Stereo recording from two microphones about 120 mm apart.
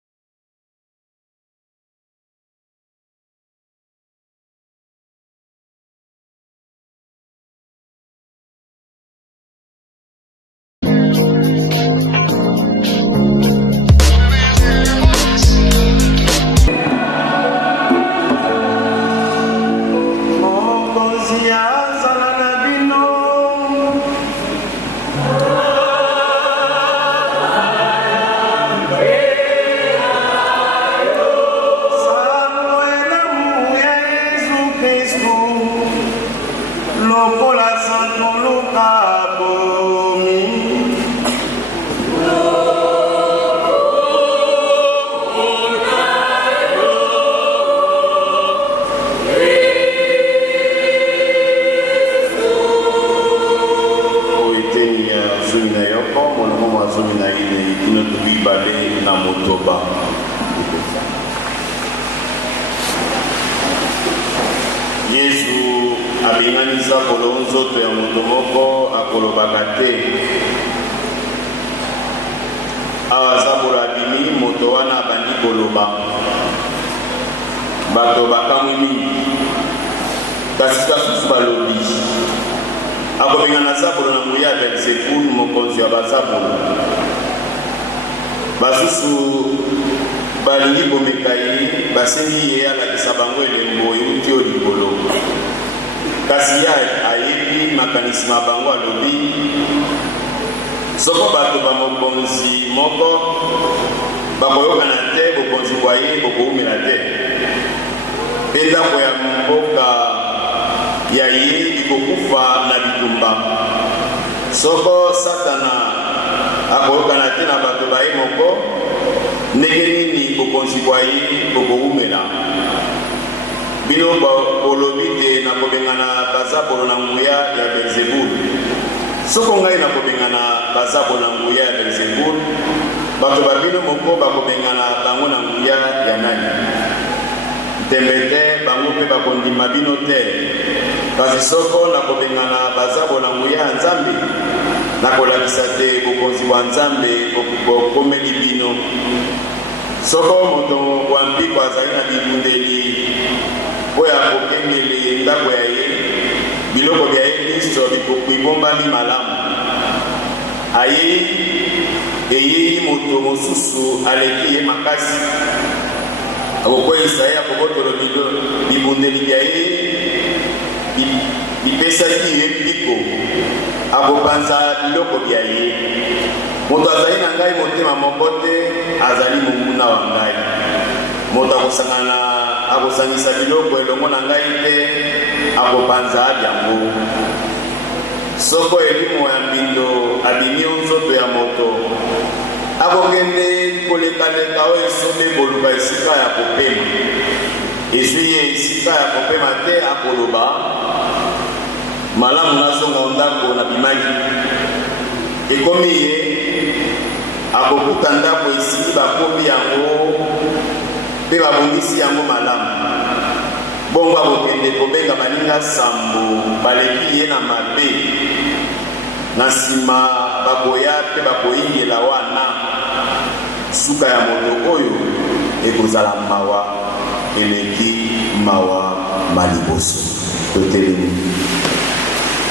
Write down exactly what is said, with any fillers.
Yesu abinganiza kolonzo to ya mutomoko akolobakate awazabura bini moto wana bandi koloba bato bakamwimi kasi kasusu balobi akobingana zaburo na muya Belzebul mokonzi ya bazaburo basusu balingi bomekaye basengi ye alakisa bango elembo euti olikolo kasi ya ayebi makanisi na bango alobi soko bato bamokonzi moko bakoyokana te bokonzi bwa ye bokoumela te mpe ndako ya mboka ya ye ikokufa na bitumba soko Satana akoyokana te na bato baye moko ndenge nini bokonzi bwa ye bokoumela bino bolobi te na kobengana bazabolo na nguya ya Belzebul soko ngai na kobengana bazabolo na nguya ya Belzebul bato babino moko bakobengana bango na nguya ya nani tembe te bango mpe bakondima bino te kasi soko na kobengana bazabolo na nguya ya Nzambe na kolakisa te bokonzi bwa Nzambe bokomeli bino soko moto wa mpiko azali na bibundeli po ya kokengeli ndako ya ye biloko bya ye Kristo bikobombami malamu aye eyei moto mosusu aleki ye makasi akokweyisa ye akobotolo bibundeli bya ye bipesaki ye mpiko akopanza biloko bya ye moto azali na ngai motema moko te azali monguna wa ngai moto akosangana akosangisa biloko elongo na ngai te akopanza yango soko elimo ya mbindo abimi nzoto ya moto akokende kolekaleka oyo esombe boluba esika ya kopema ezwi ye esika ya kopema te akoloba malamu nazonga ndako na bimaki ekomi ye akokuta ndako esili bakomi yango mpe babongisi yango malamu bongo akokende kobenga baninga sambo baleki ye na mabe na nsima bakoya mpe bakoyingela wana suka ya moto oyo ekozala mawa eleki mawa maliboso totelemi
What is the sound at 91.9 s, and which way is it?
A man's voice, 25° left (ahead or behind).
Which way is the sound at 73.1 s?
25° left (ahead or behind).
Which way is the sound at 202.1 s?
25° left (ahead or behind).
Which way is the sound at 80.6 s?
25° left (ahead or behind).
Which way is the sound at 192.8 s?
25° left (ahead or behind).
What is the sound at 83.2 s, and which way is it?
A man's voice, 25° left (ahead or behind).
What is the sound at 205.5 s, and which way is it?
A man's voice, 25° left (ahead or behind).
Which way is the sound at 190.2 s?
25° left (ahead or behind).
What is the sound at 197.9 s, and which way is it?
A man's voice, 25° left (ahead or behind).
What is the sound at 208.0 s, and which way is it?
A man's voice, 25° left (ahead or behind).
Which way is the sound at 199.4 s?
25° left (ahead or behind).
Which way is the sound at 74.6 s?
25° left (ahead or behind).